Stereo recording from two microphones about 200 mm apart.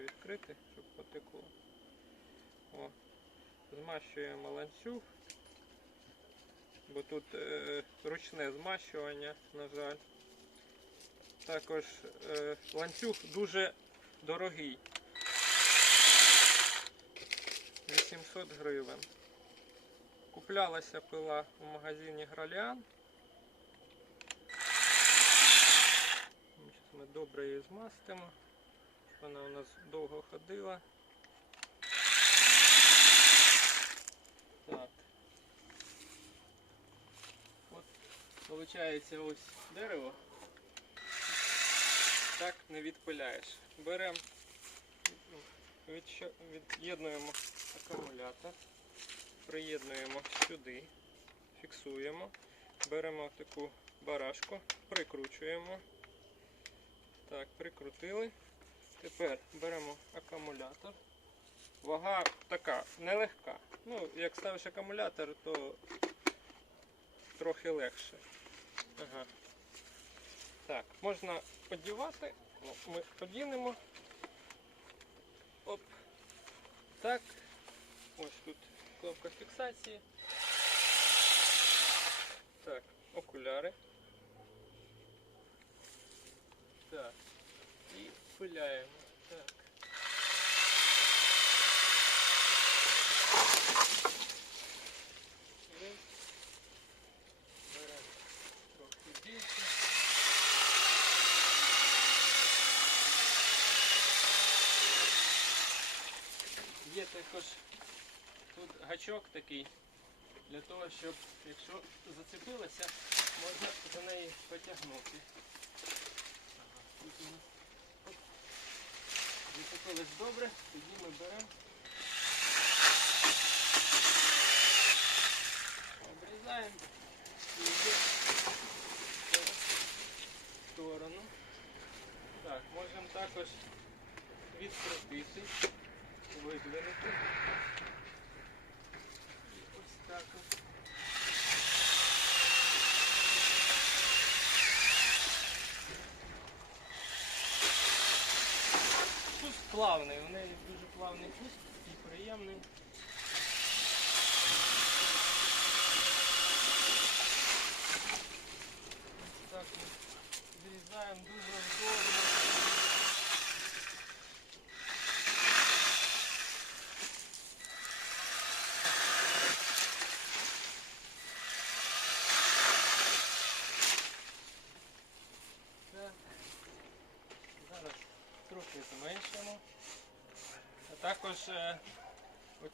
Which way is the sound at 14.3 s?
5° left (ahead or behind).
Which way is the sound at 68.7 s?
5° left (ahead or behind).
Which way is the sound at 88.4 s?
5° right (ahead or behind).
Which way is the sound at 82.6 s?
Centre (ahead or behind).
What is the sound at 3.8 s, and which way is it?
Speech, 5° left (ahead or behind).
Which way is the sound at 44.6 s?
Centre (ahead or behind).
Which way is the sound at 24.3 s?
Centre (ahead or behind).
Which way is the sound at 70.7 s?
5° left (ahead or behind).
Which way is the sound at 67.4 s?
Centre (ahead or behind).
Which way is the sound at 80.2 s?
15° right (ahead or behind).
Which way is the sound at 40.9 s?
Centre (ahead or behind).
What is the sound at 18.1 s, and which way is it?
Speech, centre (ahead or behind).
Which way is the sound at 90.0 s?
Centre (ahead or behind).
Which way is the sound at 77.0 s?
Centre (ahead or behind).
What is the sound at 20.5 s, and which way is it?
Speech, 5° left (ahead or behind).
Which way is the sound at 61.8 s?
10° left (ahead or behind).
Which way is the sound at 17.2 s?
50° left (ahead or behind).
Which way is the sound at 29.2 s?
Centre (ahead or behind).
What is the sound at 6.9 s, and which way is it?
Speech, 5° left (ahead or behind).